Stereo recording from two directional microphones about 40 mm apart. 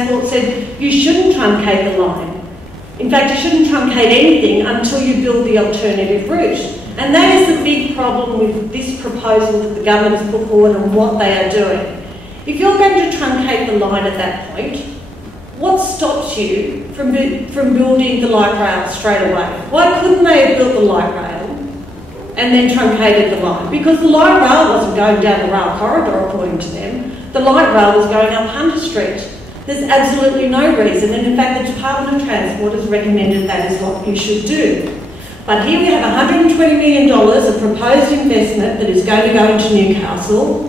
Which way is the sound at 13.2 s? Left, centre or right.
Right.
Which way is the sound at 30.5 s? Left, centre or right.
Right.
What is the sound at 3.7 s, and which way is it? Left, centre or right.
A man's voice, right.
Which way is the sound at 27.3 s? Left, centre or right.
Right.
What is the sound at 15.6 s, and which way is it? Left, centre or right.
A man's voice, right.